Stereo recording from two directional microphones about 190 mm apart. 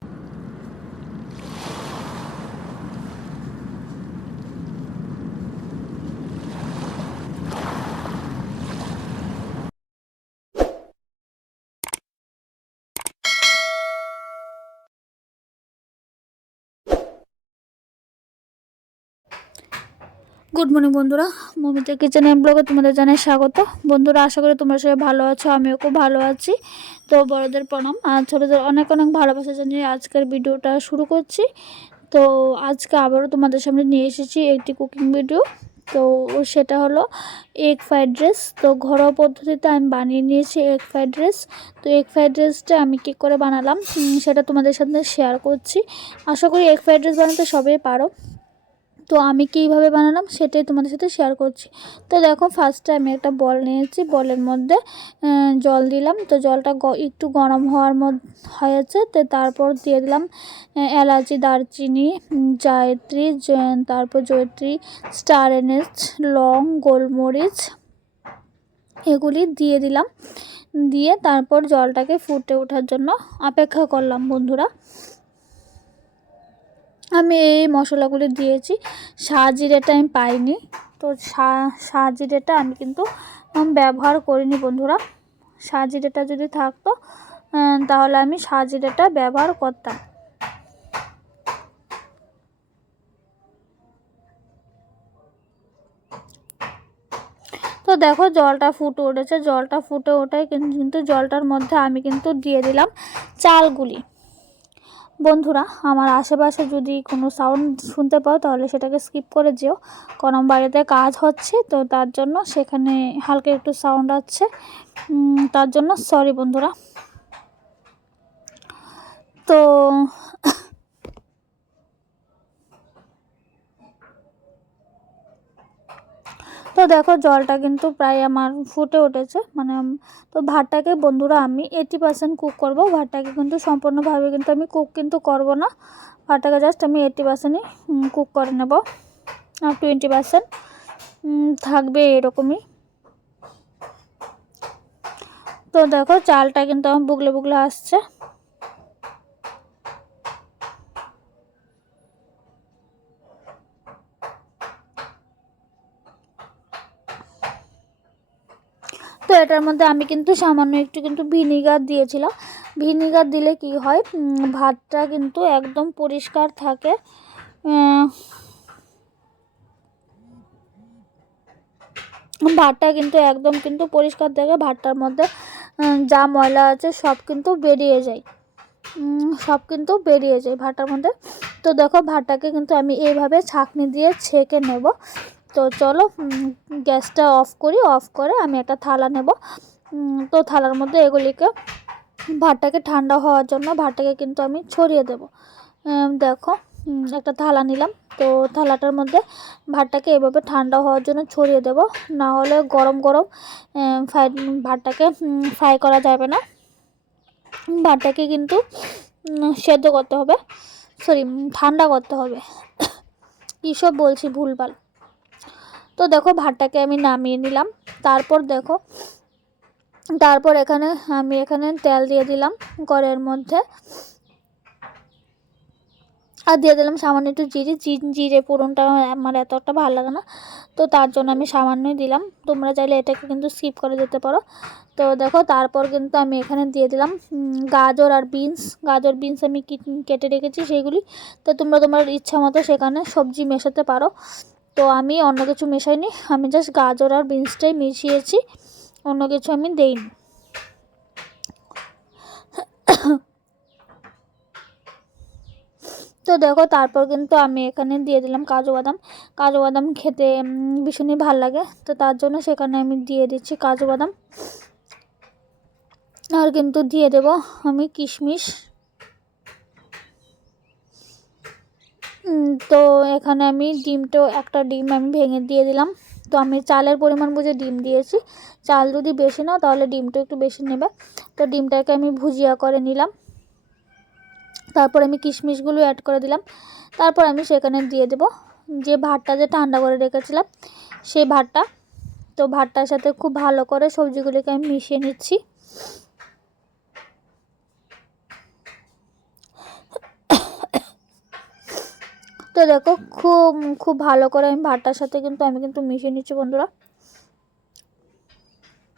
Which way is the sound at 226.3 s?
20° right (ahead or behind).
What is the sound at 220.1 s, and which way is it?
A woman's voice, 20° right (ahead or behind).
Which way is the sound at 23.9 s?
45° right (ahead or behind).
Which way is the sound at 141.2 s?
10° right (ahead or behind).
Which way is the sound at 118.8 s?
15° right (ahead or behind).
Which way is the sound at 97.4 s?
5° right (ahead or behind).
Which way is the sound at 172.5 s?
30° right (ahead or behind).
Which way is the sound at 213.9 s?
20° right (ahead or behind).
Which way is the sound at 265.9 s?
25° right (ahead or behind).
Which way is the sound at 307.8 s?
20° right (ahead or behind).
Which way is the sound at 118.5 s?
15° right (ahead or behind).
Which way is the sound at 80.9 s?
15° right (ahead or behind).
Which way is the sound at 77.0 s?
25° right (ahead or behind).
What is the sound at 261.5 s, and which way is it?
Speech, 25° right (ahead or behind).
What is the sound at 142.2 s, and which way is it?
Speech, 15° right (ahead or behind).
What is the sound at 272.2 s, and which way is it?
Speech, 15° right (ahead or behind).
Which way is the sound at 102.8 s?
45° right (ahead or behind).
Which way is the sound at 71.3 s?
25° right (ahead or behind).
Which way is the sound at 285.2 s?
25° right (ahead or behind).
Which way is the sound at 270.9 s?
15° right (ahead or behind).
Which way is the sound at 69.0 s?
25° right (ahead or behind).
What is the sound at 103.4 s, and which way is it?
A woman's voice, 30° right (ahead or behind).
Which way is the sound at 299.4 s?
35° right (ahead or behind).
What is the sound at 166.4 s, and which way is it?
Speech, 35° right (ahead or behind).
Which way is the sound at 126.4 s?
10° right (ahead or behind).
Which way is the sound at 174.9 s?
15° right (ahead or behind).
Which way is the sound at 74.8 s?
15° right (ahead or behind).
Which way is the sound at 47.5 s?
30° right (ahead or behind).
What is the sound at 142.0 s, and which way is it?
A woman's voice, 10° left (ahead or behind).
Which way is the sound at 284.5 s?
20° right (ahead or behind).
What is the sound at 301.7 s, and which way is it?
A child's voice, 15° right (ahead or behind).